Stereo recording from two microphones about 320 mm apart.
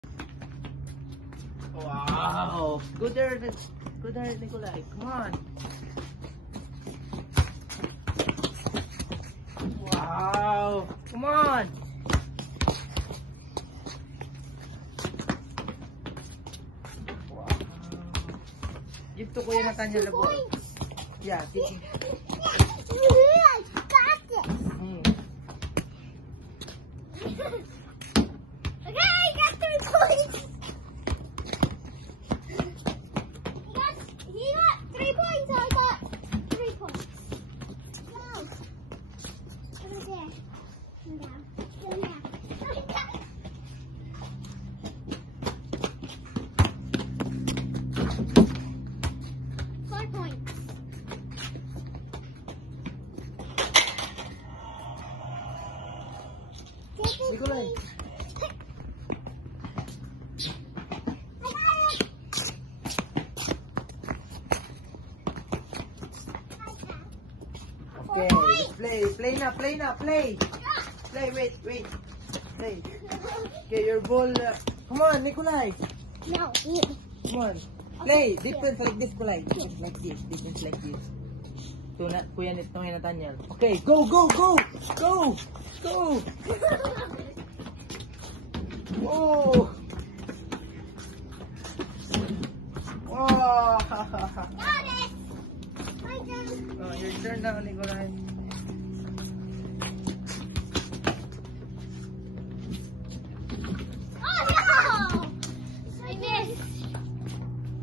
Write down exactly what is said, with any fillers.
Wow. Go there, let's go there, Nikolai. Come on. Wow. Come on. Wow. Give to Kuya Nathaniel the ball. Yeah, take it. I got it. Mm. Okay, I got three points. He got three points, so I got three points. Go. Over there. Come down. Come down. Come down. Four points. Nikolai. Okay, let's play. Play na, play na, play. Play, wait, wait. Play. Okay, your ball. Uh, come on, Nikolai. No, you. Come on. Play. Okay. Difference like this, Nikolai. Difference like this. Difference like this. So, na, Kuya Nathaniel. Okay, go, go, go. Go. Go. Whoa. Wow. Got it. My turn. Oh, your turn now, Nikolai.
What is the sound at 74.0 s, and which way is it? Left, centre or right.
A child's voice, centre.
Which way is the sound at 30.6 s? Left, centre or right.
Right.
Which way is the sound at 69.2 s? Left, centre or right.
Centre.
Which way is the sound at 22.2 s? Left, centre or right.
Right.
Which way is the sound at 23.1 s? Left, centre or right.
Right.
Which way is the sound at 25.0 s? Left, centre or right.
Centre.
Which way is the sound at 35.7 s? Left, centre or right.
Centre.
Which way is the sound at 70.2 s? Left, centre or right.
Centre.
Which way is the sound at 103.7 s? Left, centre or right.
Centre.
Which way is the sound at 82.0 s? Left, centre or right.
Right.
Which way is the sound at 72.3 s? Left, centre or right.
Centre.